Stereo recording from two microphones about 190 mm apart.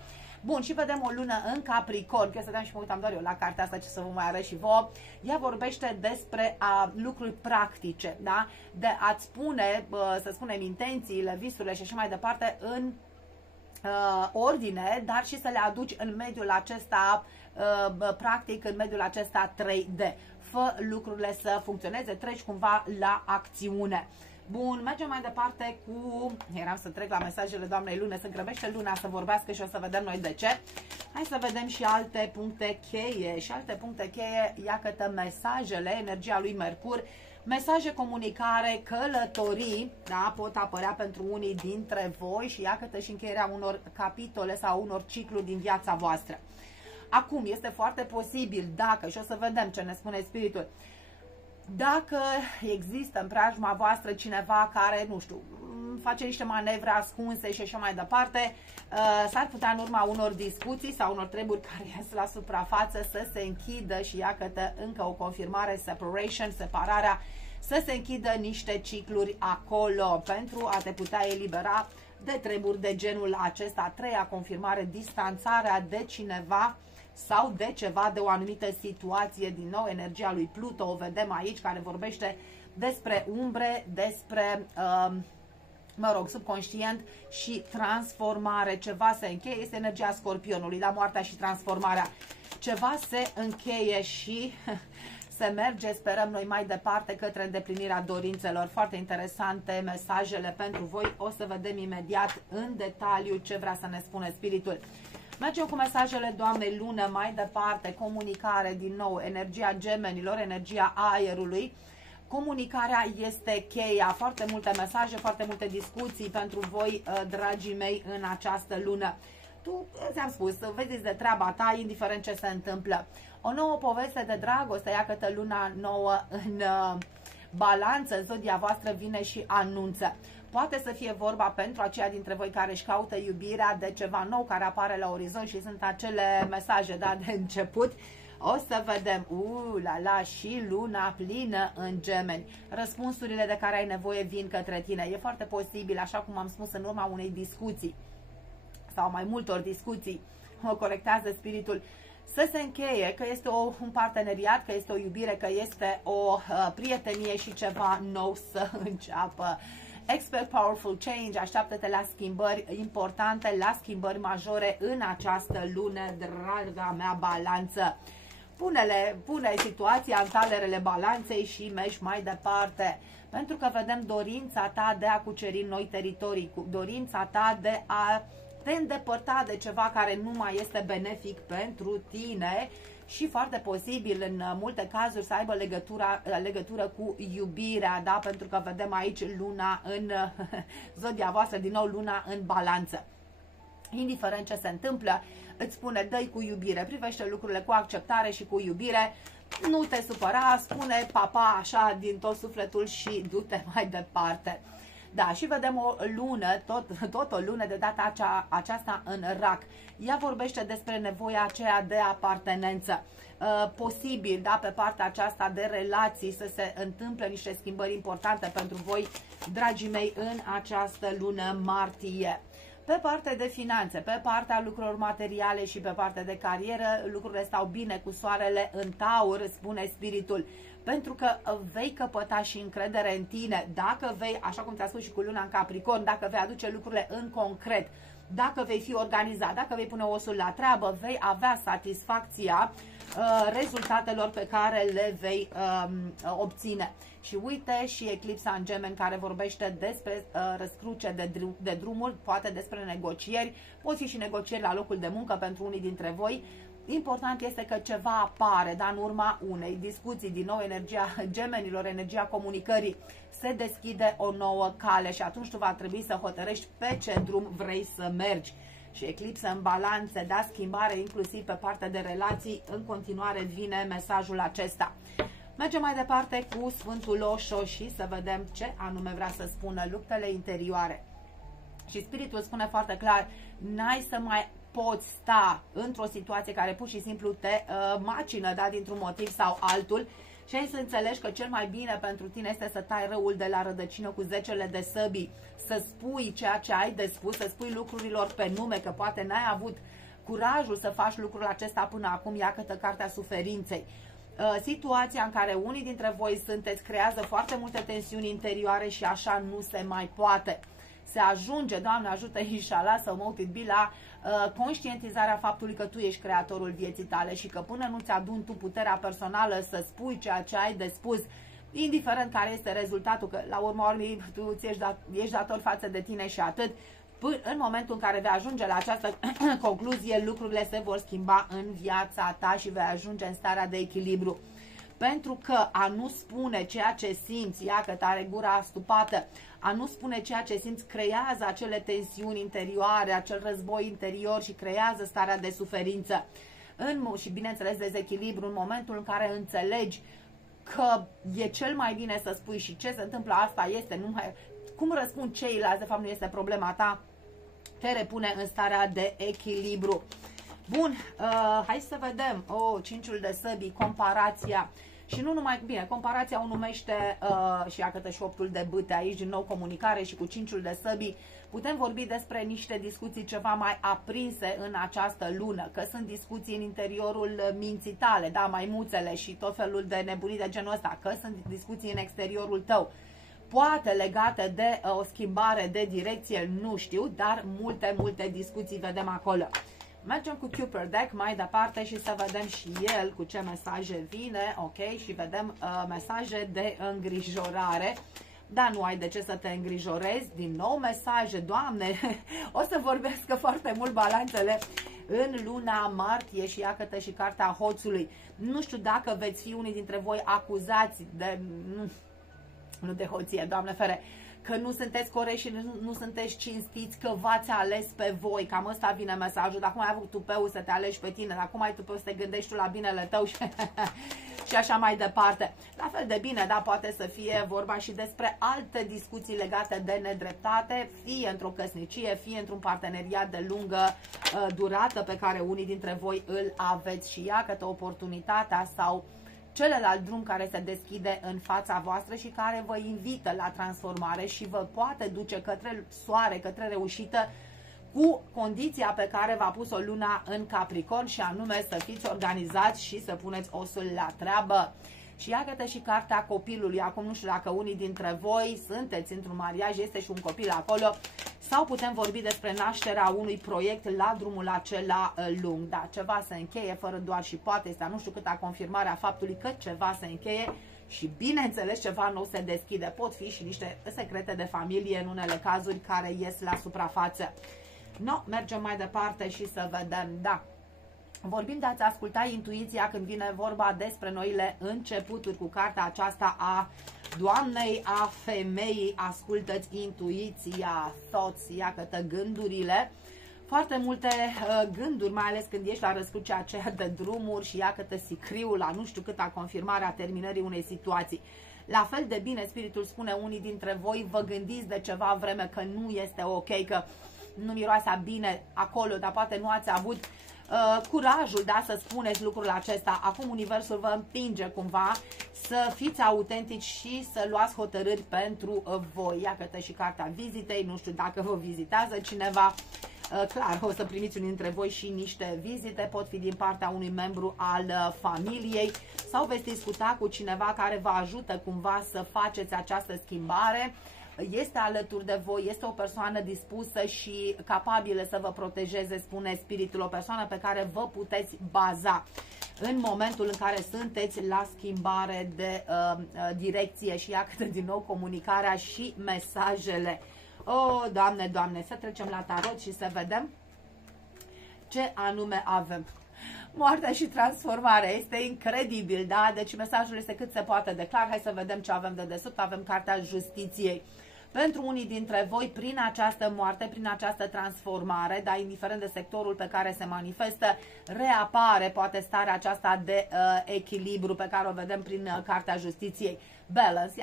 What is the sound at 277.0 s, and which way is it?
A woman's voice, 5° left (ahead or behind).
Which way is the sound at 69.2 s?
5° left (ahead or behind).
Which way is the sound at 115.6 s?
10° left (ahead or behind).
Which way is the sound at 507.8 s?
10° left (ahead or behind).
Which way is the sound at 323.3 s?
10° left (ahead or behind).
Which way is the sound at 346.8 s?
10° left (ahead or behind).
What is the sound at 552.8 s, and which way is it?
A woman's voice, 10° left (ahead or behind).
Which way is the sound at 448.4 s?
10° left (ahead or behind).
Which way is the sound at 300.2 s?
10° left (ahead or behind).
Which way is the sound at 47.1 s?
5° left (ahead or behind).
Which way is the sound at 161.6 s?
10° left (ahead or behind).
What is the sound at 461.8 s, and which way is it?
Speech, 5° left (ahead or behind).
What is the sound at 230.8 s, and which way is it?
Speech, 10° left (ahead or behind).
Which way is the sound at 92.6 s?
5° left (ahead or behind).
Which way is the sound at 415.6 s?
10° left (ahead or behind).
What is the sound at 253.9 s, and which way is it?
A woman's voice, 10° left (ahead or behind).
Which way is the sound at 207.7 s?
10° left (ahead or behind).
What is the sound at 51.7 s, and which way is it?
A woman's voice, 10° left (ahead or behind).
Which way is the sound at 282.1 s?
10° left (ahead or behind).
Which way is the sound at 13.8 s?
10° left (ahead or behind).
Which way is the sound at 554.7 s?
10° left (ahead or behind).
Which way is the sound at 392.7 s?
5° left (ahead or behind).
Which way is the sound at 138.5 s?
5° left (ahead or behind).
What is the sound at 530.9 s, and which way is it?
A woman's voice, 10° left (ahead or behind).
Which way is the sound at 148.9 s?
10° left (ahead or behind).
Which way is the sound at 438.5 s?
10° left (ahead or behind).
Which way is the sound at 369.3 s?
5° left (ahead or behind).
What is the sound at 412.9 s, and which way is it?
A woman's voice, 10° left (ahead or behind).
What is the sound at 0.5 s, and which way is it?
A woman's voice, 5° left (ahead or behind).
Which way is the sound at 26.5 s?
5° left (ahead or behind).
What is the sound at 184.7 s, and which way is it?
A woman's voice, 10° left (ahead or behind).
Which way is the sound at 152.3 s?
10° left (ahead or behind).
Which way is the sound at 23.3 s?
5° left (ahead or behind).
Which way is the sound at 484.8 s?
5° left (ahead or behind).